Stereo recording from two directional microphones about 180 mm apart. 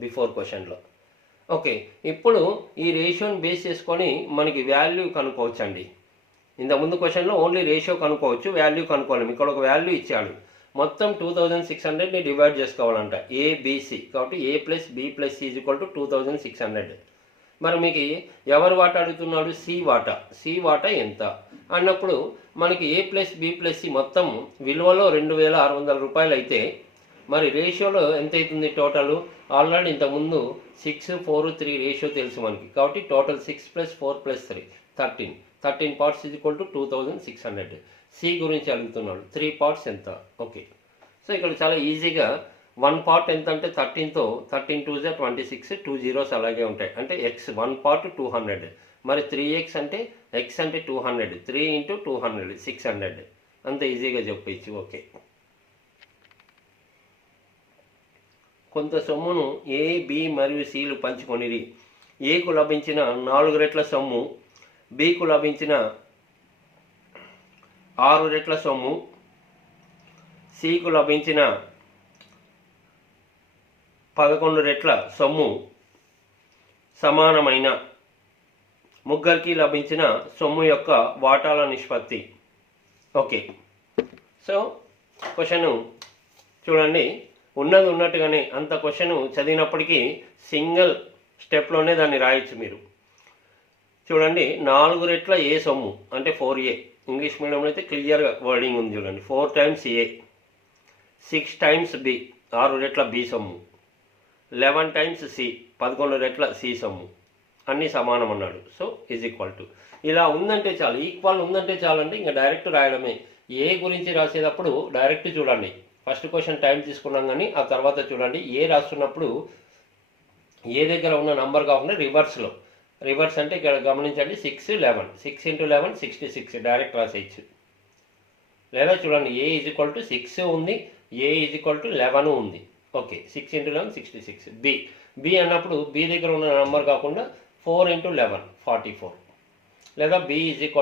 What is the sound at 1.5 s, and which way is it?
A man's voice, 20° left (ahead or behind).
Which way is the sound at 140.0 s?
30° left (ahead or behind).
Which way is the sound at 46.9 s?
15° left (ahead or behind).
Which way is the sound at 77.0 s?
15° left (ahead or behind).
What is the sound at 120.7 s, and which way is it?
Speech, 30° left (ahead or behind).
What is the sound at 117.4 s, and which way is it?
Speech, 25° left (ahead or behind).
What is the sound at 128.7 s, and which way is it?
Speech, 30° left (ahead or behind).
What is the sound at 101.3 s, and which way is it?
Speech, 10° left (ahead or behind).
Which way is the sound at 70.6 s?
15° left (ahead or behind).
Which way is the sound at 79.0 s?
15° left (ahead or behind).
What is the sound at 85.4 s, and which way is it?
A man's voice, 10° left (ahead or behind).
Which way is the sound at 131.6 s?
30° left (ahead or behind).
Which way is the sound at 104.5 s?
10° left (ahead or behind).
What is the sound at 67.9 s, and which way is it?
Speech, 15° left (ahead or behind).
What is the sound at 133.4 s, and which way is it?
Speech, 25° left (ahead or behind).